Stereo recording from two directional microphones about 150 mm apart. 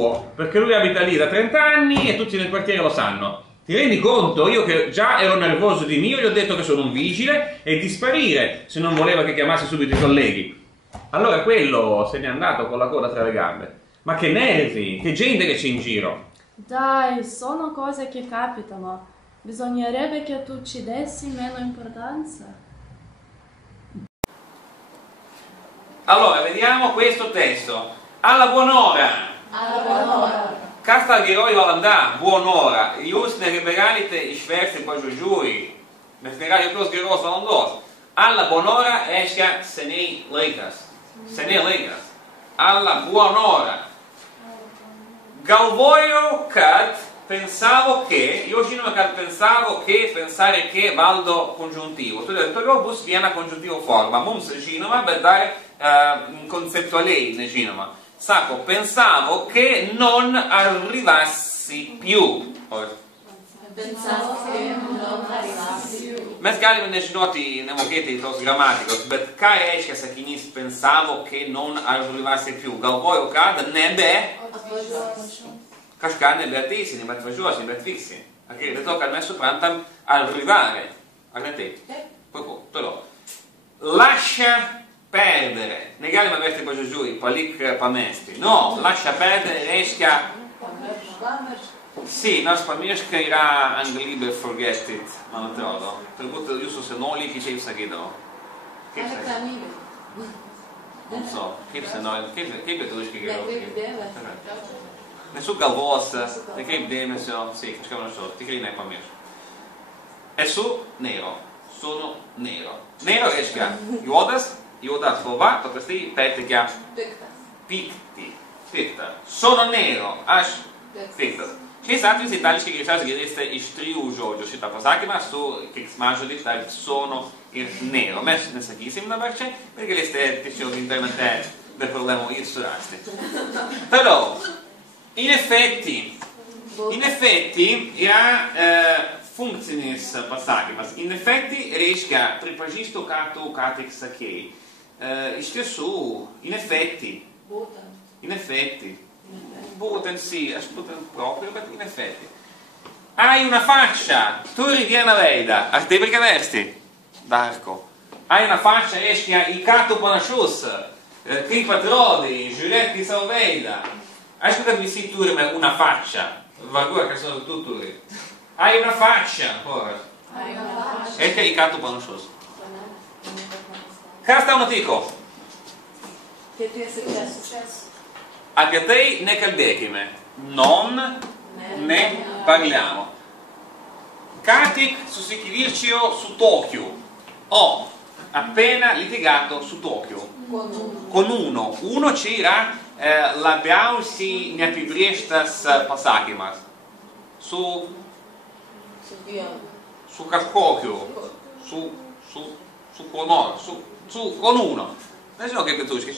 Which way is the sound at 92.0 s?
15° left (ahead or behind).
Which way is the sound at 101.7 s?
10° left (ahead or behind).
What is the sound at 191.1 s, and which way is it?
A man's voice, centre (ahead or behind).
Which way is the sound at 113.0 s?
15° left (ahead or behind).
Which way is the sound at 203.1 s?
Centre (ahead or behind).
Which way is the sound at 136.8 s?
25° left (ahead or behind).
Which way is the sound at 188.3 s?
10° left (ahead or behind).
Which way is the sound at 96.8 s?
10° left (ahead or behind).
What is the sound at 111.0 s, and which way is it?
A man's voice, 10° left (ahead or behind).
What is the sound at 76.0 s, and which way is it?
A man's voice, 10° left (ahead or behind).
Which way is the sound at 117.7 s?
10° left (ahead or behind).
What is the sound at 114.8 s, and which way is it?
A man's voice, 10° left (ahead or behind).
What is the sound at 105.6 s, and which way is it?
A man's voice, 10° left (ahead or behind).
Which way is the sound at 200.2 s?
Centre (ahead or behind).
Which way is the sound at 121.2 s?
10° left (ahead or behind).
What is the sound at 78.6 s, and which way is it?
A man's voice, 10° left (ahead or behind).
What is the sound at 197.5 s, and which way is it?
A man's voice, 5° right (ahead or behind).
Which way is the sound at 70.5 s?
15° left (ahead or behind).